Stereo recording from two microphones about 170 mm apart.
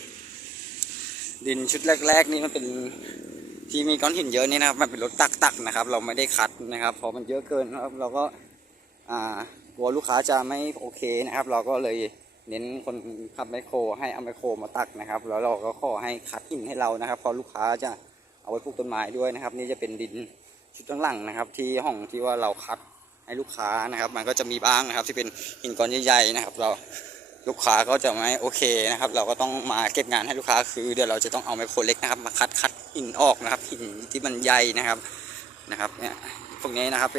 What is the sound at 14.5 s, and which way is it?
Speech, 15° right (ahead or behind).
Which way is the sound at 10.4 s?
10° right (ahead or behind).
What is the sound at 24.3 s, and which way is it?
A man's voice, 5° left (ahead or behind).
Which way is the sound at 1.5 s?
15° left (ahead or behind).